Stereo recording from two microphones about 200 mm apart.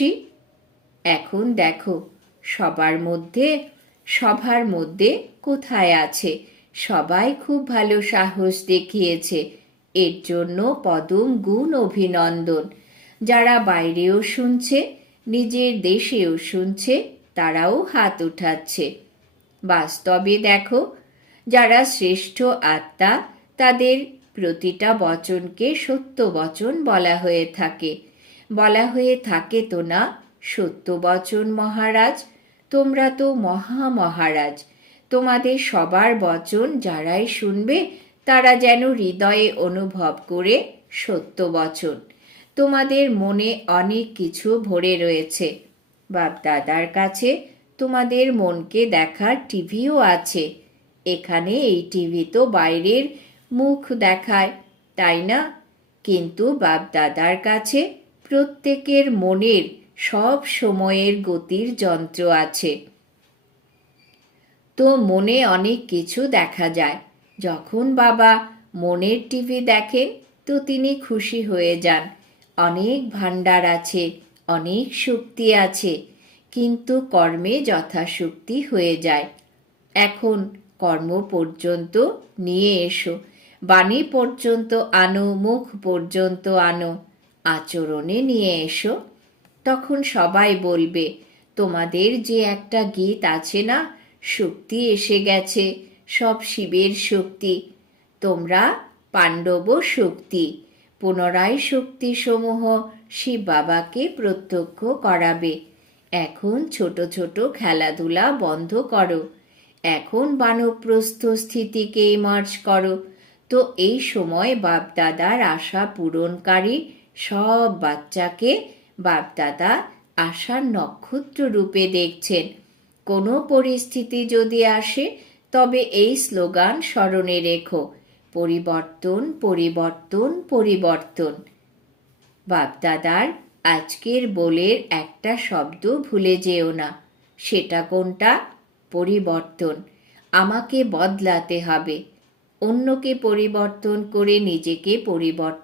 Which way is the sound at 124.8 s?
45° right (ahead or behind).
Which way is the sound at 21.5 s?
45° right (ahead or behind).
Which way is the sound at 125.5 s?
45° right (ahead or behind).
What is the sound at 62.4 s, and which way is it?
Speech, 45° right (ahead or behind).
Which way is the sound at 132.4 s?
45° right (ahead or behind).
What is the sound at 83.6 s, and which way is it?
Speech, 45° right (ahead or behind).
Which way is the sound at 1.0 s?
45° right (ahead or behind).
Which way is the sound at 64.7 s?
45° right (ahead or behind).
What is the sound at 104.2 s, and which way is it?
Speech, 45° right (ahead or behind).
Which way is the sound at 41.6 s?
45° right (ahead or behind).